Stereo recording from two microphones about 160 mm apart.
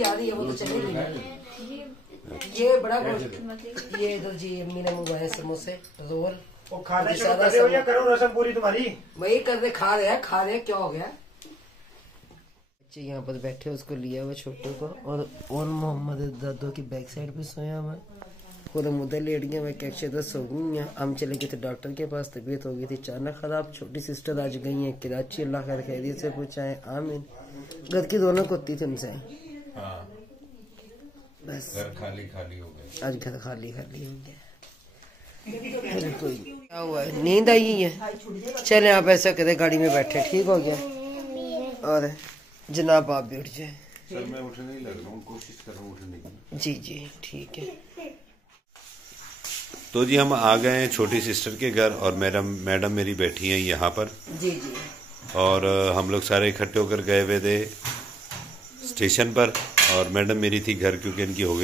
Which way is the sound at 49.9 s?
Centre (ahead or behind).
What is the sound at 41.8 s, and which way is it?
Speech, 15° left (ahead or behind).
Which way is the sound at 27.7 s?
25° left (ahead or behind).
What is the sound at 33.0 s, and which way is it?
Speech, 25° left (ahead or behind).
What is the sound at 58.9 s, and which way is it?
Speech, centre (ahead or behind).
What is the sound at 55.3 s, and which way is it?
Speech, centre (ahead or behind).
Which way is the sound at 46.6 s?
5° left (ahead or behind).